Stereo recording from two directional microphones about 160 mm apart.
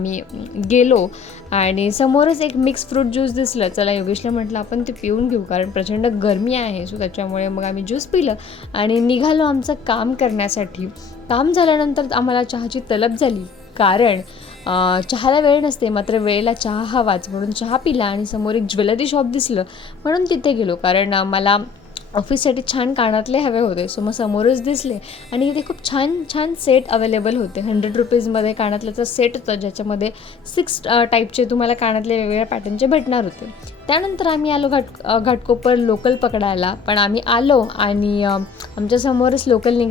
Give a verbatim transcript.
मी गेलो आणि समोरच एक मिक्स फ्रूट ज्यूस दिसलं. चला योगेशला म्हटलं आपण ते पिऊन घेऊ, कारण प्रचंड गरमी आहे. सो त्याच्यामुळे मग आम्ही ज्यूस पिलं आणि निघालो आमचं काम करण्यासाठी. काम झाल्यानंतर आम्हाला चहाची तलब झाली, कारण चहाला वेळ नसते, मात्र वेळेला चहा हवाच, म्हणून चहा पिला. आणि समोर एक ज्वेलरी शॉप दिसलं म्हणून तिथे गेलो, कारण मला ऑफिससाठी छान कानातले हवे होते. सो मग समोरच दिसले आणि इथे खूप छान छान सेट अवेलेबल होते. हंड्रेड रुपीजमध्ये कानातल्याचा सेट होता, ज्याच्यामध्ये सिक्स टाईपचे तुम्हाला कानातले वेगवेगळ्या पॅटर्नचे भेटणार होते. त्यानंतर आम्ही आलो घाट घाटकोपर लोकल पकडायला, पण आम्ही आलो आणि आमच्यासमोरच लोकल निघा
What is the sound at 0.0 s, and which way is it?
A woman's voice, 50° left (ahead or behind).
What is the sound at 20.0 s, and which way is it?
A woman's voice, 25° left (ahead or behind).